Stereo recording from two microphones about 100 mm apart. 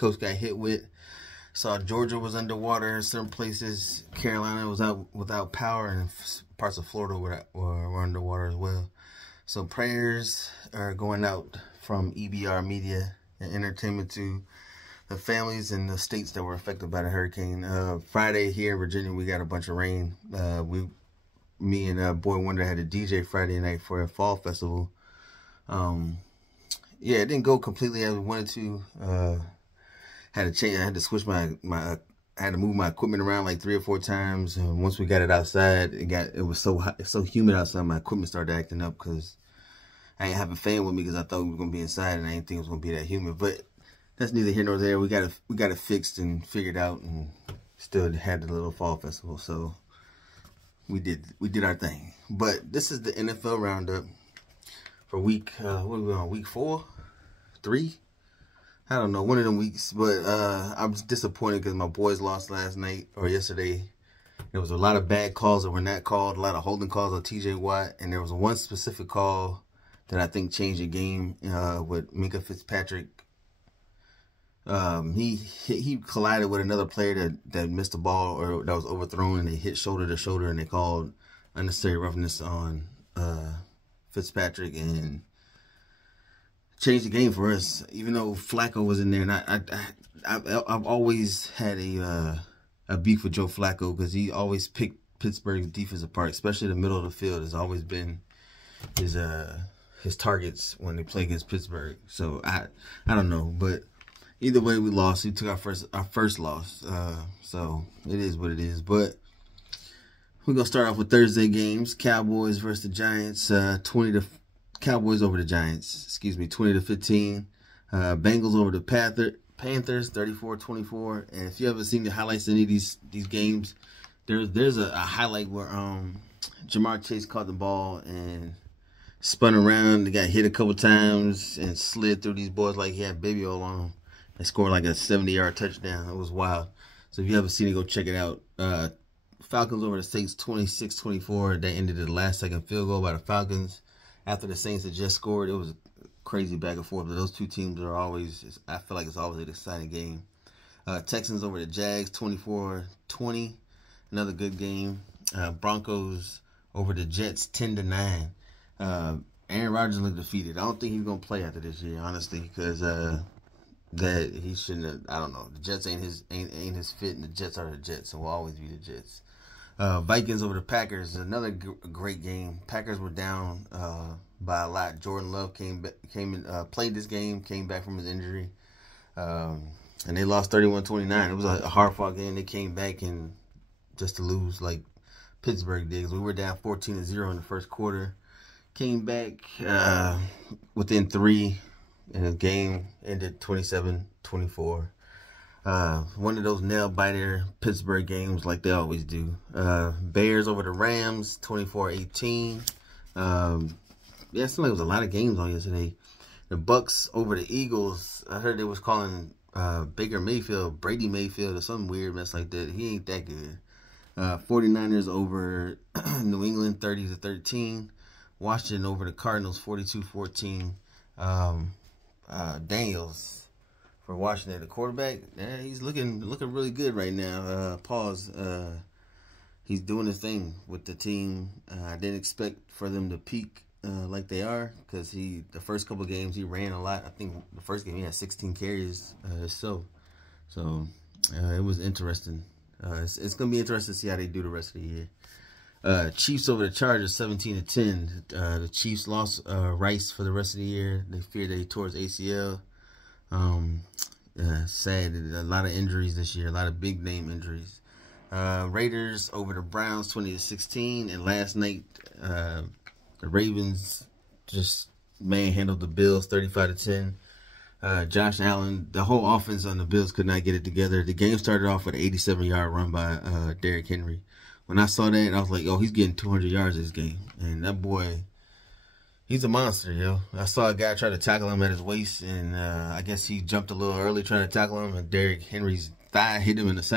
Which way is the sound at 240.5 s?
15° right (ahead or behind).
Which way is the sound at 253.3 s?
15° right (ahead or behind).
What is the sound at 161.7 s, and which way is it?
Speech, 5° right (ahead or behind).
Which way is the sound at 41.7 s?
5° right (ahead or behind).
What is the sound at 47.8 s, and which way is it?
Speech, 5° right (ahead or behind).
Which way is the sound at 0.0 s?
10° right (ahead or behind).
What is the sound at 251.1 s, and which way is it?
Speech, 50° right (ahead or behind).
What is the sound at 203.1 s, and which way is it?
Speech, 10° right (ahead or behind).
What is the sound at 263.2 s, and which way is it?
Speech, 20° right (ahead or behind).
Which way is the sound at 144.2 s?
15° right (ahead or behind).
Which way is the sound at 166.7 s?
10° right (ahead or behind).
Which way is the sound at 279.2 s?
15° right (ahead or behind).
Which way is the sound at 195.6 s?
15° right (ahead or behind).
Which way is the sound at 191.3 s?
5° right (ahead or behind).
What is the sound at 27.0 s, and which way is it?
Speech, 5° right (ahead or behind).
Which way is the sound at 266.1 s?
10° right (ahead or behind).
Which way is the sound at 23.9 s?
10° right (ahead or behind).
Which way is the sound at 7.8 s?
10° right (ahead or behind).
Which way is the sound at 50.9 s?
Centre (ahead or behind).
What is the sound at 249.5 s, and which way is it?
Speech, 15° right (ahead or behind).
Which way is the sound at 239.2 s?
15° right (ahead or behind).